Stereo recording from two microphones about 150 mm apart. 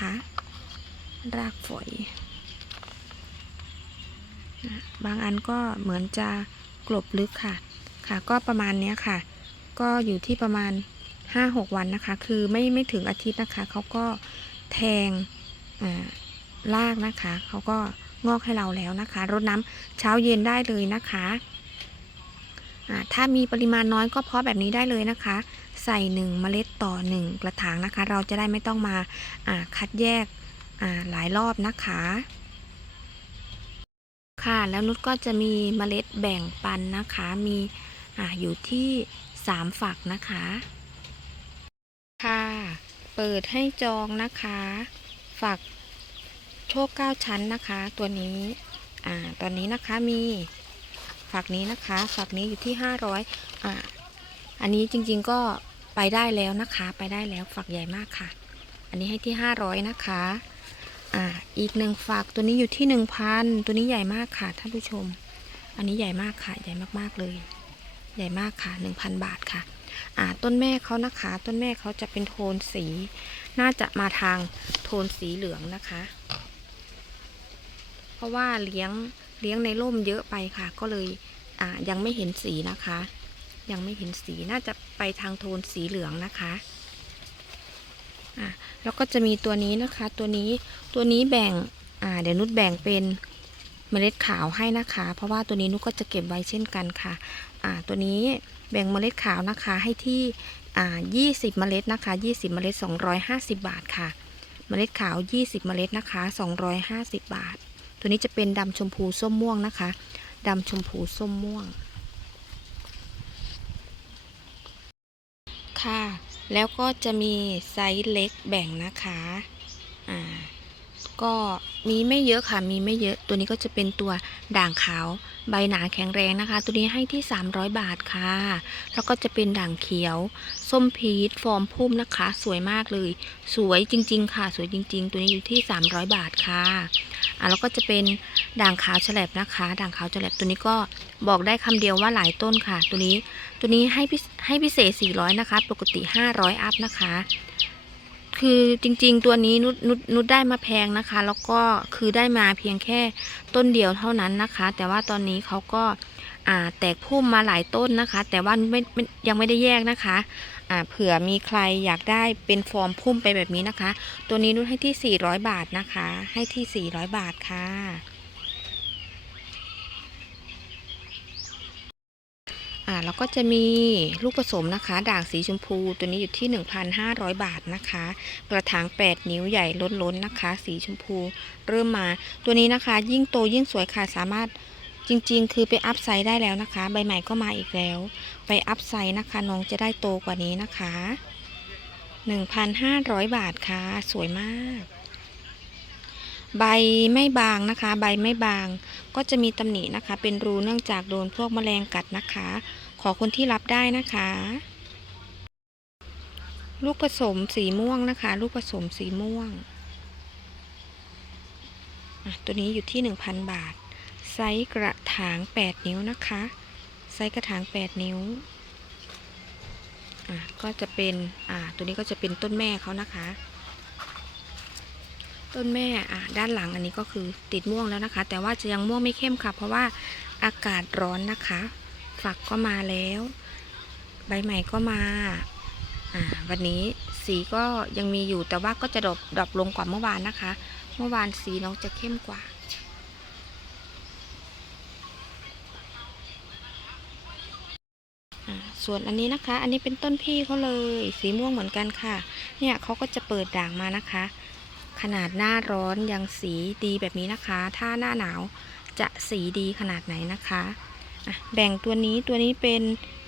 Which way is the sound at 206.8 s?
5° right (ahead or behind).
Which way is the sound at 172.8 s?
10° right (ahead or behind).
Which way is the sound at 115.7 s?
10° right (ahead or behind).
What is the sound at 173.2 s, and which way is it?
A woman's voice, 15° right (ahead or behind).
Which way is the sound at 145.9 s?
10° right (ahead or behind).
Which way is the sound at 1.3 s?
25° right (ahead or behind).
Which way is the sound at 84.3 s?
10° right (ahead or behind).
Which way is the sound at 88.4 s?
15° right (ahead or behind).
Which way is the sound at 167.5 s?
5° right (ahead or behind).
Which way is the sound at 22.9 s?
20° right (ahead or behind).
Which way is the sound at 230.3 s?
15° right (ahead or behind).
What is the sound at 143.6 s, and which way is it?
Speech, 15° right (ahead or behind).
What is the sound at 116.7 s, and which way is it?
Speech, 20° right (ahead or behind).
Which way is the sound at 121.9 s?
25° right (ahead or behind).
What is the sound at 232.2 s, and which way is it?
Speech, centre (ahead or behind).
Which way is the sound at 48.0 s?
15° right (ahead or behind).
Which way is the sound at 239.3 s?
5° right (ahead or behind).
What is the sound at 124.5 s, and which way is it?
Speech, 5° right (ahead or behind).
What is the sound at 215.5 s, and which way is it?
Speech, 5° right (ahead or behind).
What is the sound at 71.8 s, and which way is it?
Speech, 5° right (ahead or behind).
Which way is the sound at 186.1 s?
15° right (ahead or behind).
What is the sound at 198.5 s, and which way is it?
A woman's voice, 5° left (ahead or behind).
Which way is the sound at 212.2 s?
Centre (ahead or behind).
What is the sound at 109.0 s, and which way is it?
Speech, 25° right (ahead or behind).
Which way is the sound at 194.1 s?
10° right (ahead or behind).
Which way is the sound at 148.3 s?
10° right (ahead or behind).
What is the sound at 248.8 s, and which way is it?
Speech, 15° right (ahead or behind).